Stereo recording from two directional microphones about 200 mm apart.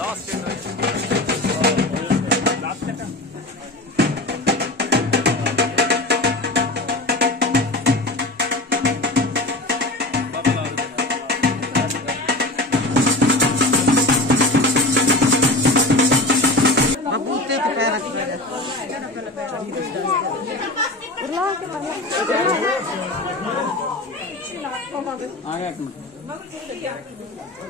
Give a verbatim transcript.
आ गया एक मिनट।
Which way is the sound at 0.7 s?
55° right (ahead or behind).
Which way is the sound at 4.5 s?
55° right (ahead or behind).